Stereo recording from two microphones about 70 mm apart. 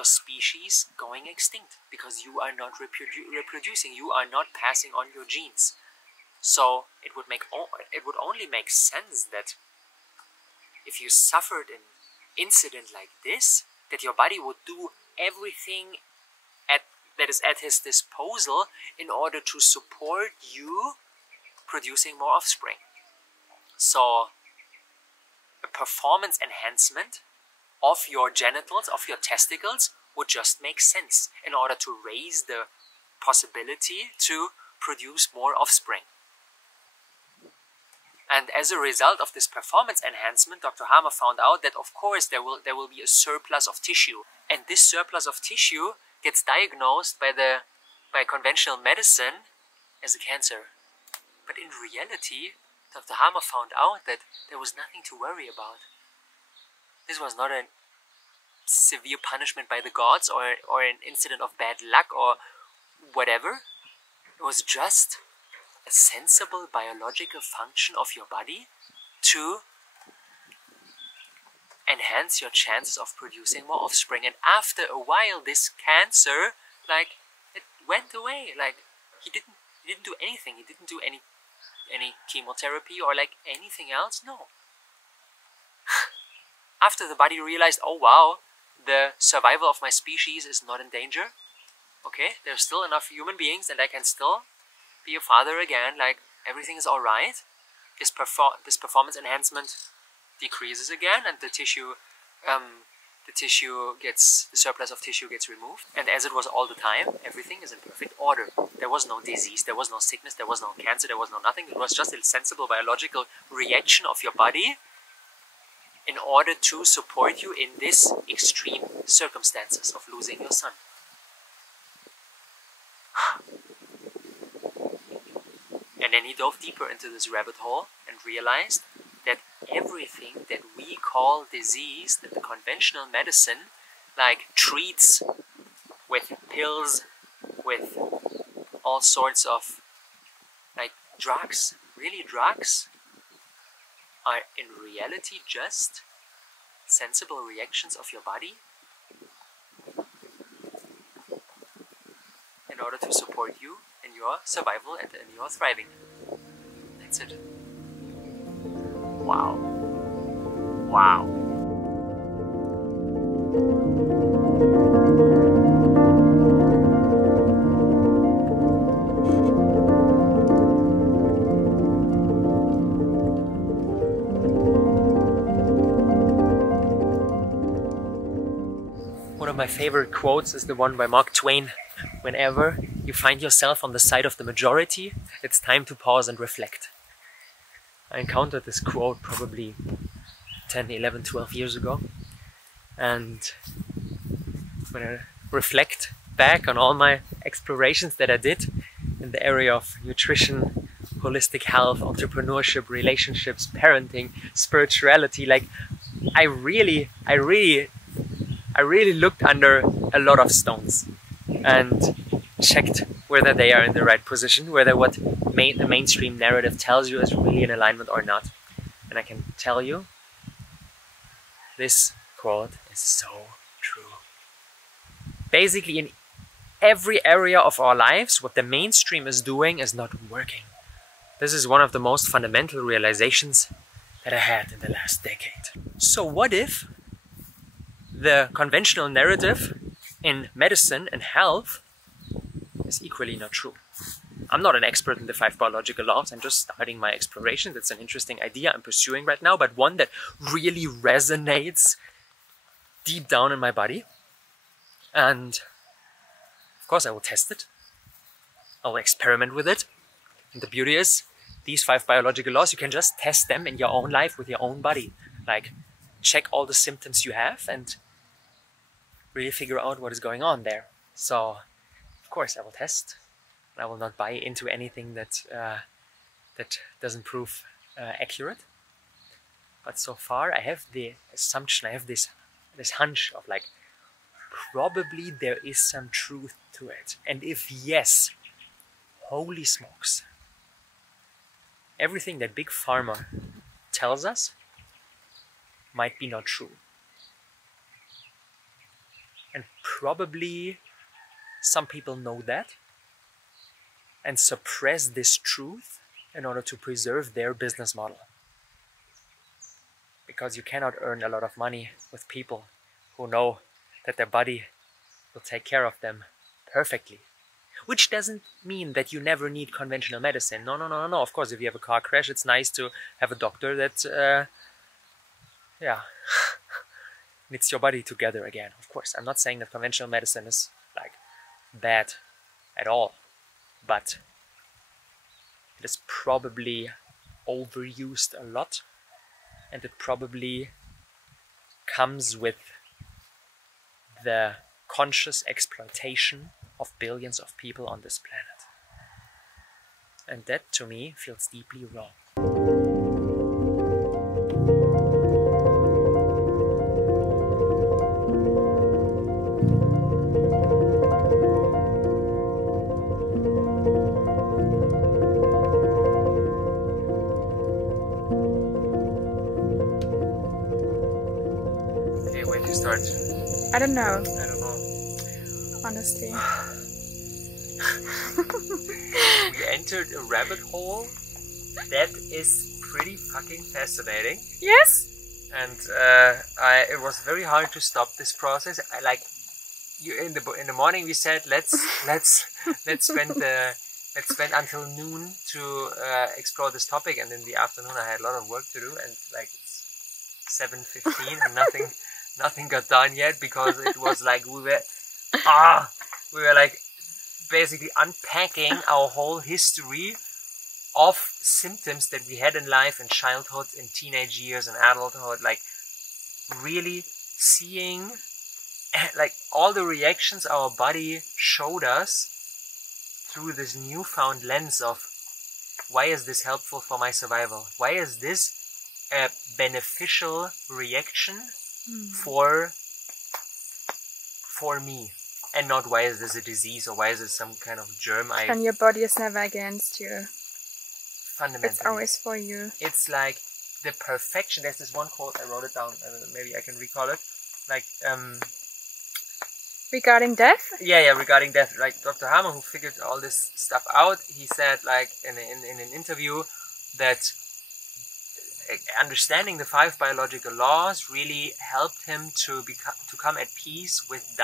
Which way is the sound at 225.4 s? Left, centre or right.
Centre.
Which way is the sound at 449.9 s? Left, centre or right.
Centre.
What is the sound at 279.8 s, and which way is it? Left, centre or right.
Speech, centre.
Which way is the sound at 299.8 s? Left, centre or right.
Centre.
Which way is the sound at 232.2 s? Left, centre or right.
Centre.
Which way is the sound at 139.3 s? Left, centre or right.
Centre.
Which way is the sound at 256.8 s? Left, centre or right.
Centre.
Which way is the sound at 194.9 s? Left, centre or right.
Centre.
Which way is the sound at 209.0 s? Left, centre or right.
Centre.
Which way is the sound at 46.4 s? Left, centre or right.
Centre.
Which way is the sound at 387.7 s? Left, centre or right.
Centre.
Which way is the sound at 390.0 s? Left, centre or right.
Centre.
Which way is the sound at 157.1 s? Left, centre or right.
Centre.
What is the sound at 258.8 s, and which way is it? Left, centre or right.
Speech, centre.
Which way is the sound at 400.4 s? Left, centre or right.
Centre.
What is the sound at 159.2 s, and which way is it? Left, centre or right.
Frog, centre.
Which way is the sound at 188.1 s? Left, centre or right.
Centre.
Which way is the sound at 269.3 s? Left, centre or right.
Centre.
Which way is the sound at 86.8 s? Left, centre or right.
Centre.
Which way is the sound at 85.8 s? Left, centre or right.
Centre.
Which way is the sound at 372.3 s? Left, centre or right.
Centre.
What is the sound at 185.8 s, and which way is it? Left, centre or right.
Speech, centre.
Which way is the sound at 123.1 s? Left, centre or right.
Centre.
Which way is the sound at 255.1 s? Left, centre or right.
Centre.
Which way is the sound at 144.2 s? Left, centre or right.
Centre.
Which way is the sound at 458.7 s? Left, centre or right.
Centre.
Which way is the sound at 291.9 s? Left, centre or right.
Centre.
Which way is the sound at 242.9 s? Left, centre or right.
Centre.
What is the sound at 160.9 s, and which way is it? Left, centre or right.
Speech, centre.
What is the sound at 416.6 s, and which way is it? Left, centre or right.
Speech, centre.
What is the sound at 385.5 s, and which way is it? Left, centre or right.
Speech, centre.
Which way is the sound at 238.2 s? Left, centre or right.
Centre.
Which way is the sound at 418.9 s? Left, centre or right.
Centre.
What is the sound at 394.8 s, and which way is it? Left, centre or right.
Speech, centre.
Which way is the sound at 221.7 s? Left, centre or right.
Centre.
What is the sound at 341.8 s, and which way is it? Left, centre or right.
Speech, centre.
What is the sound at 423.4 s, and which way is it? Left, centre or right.
Speech, centre.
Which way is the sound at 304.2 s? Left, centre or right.
Centre.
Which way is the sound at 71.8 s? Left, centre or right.
Centre.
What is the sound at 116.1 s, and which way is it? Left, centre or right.
Speech, centre.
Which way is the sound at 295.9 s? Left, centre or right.
Centre.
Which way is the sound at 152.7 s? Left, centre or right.
Centre.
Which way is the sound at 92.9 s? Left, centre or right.
Centre.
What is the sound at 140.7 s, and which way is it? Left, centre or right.
Speech, centre.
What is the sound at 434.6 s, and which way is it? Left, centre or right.
Speech, right.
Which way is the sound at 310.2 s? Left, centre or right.
Centre.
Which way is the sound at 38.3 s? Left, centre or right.
Centre.